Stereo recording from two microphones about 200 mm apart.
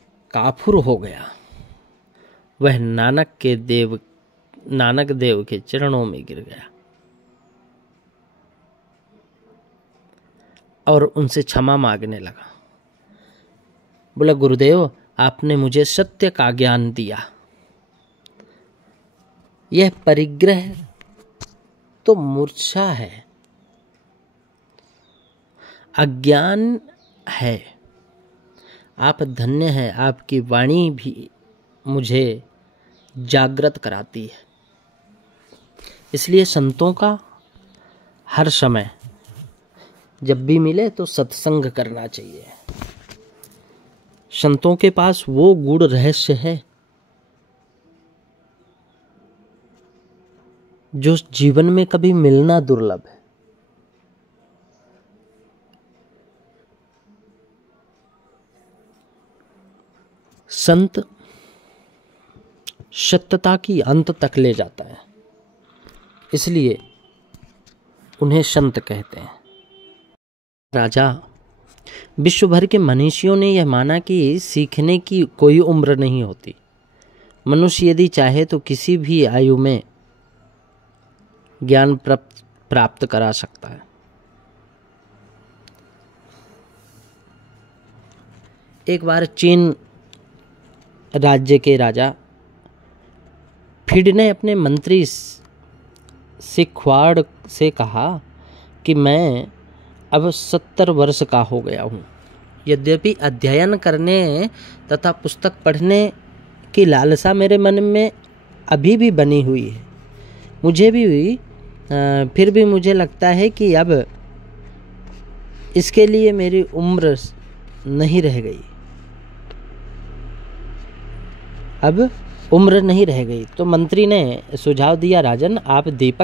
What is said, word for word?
काफुर हो गया। वह नानक के देव नानक देव के चरणों में गिर गया और उनसे क्षमा मांगने लगा। बोला, गुरुदेव, आपने मुझे सत्य का ज्ञान दिया। यह परिग्रह तो मूर्छा है, अज्ञान है। आप धन्य हैं, आपकी वाणी भी मुझे जागृत कराती है। इसलिए संतों का हर समय जब भी मिले तो सत्संग करना चाहिए। संतों के पास वो गूढ़ रहस्य है जो जीवन में कभी मिलना दुर्लभ है। संत सत्यता की अंत तक ले जाता है, इसलिए उन्हें संत कहते हैं। राजा, विश्व भर के मनीषियों ने यह माना कि सीखने की कोई उम्र नहीं होती। मनुष्य यदि चाहे तो किसी भी आयु में ज्ञान प्राप्त प्राप्त करा सकता है। एक बार चीन राज्य के राजा फिड ने अपने मंत्री सिक्वाड़ से कहा कि मैं अब सत्तर वर्ष का हो गया हूँ। यद्यपि अध्ययन करने तथा पुस्तक पढ़ने की लालसा मेरे मन में अभी भी बनी हुई है, मुझे भी आ, फिर भी मुझे लगता है कि अब इसके लिए मेरी उम्र नहीं रह गई अब उम्र नहीं रह गई। तो मंत्री ने सुझाव दिया, राजन, आप दीपक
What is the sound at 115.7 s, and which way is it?
A man's voice, 35° right (ahead or behind).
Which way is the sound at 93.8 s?
35° right (ahead or behind).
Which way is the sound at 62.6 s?
35° right (ahead or behind).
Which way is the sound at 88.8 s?
50° right (ahead or behind).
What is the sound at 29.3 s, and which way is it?
Speech, 35° right (ahead or behind).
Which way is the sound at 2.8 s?
35° right (ahead or behind).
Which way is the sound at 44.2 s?
30° right (ahead or behind).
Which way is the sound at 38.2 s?
30° right (ahead or behind).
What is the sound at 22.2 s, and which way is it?
Speech, 40° right (ahead or behind).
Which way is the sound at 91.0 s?
30° right (ahead or behind).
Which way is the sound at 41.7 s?
60° right (ahead or behind).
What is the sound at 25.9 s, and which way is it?
Speech, 35° right (ahead or behind).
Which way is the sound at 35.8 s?
60° right (ahead or behind).